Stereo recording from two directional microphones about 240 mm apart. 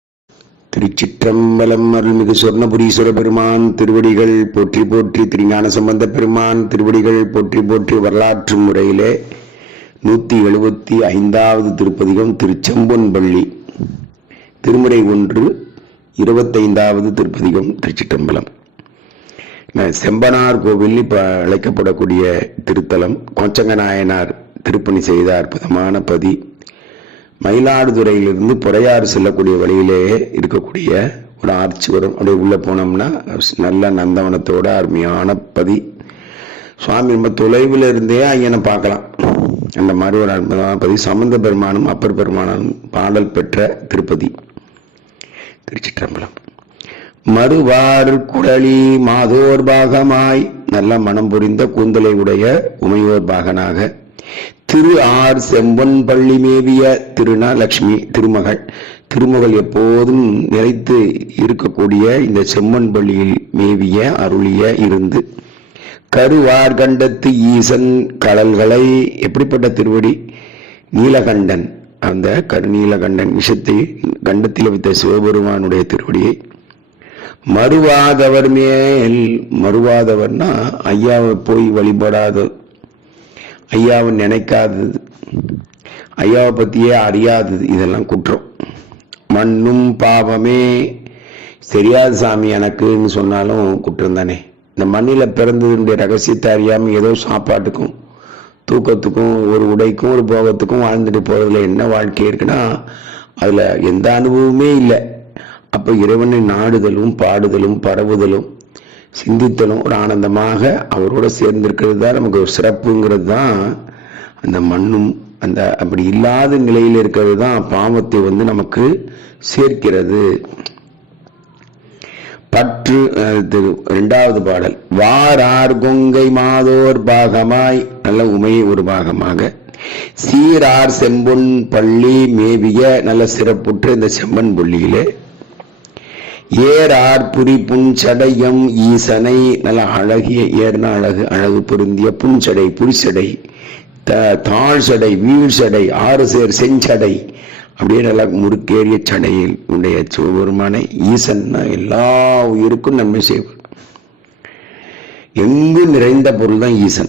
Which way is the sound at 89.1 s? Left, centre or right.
Right.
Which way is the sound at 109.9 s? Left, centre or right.
Right.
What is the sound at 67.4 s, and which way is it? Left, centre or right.
A man's voice, right.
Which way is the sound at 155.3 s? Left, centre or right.
Right.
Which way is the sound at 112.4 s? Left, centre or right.
Right.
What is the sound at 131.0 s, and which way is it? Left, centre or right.
A man's voice, right.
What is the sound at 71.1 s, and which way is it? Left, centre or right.
A man's voice, right.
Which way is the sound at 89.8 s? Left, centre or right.
Right.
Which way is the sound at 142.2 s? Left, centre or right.
Right.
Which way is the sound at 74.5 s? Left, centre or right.
Right.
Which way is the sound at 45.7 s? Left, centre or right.
Right.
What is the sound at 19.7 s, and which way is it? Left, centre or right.
Speech, right.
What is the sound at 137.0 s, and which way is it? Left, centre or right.
A man's voice, right.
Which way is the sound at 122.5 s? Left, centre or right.
Right.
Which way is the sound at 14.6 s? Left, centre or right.
Right.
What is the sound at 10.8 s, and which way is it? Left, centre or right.
A man's voice, right.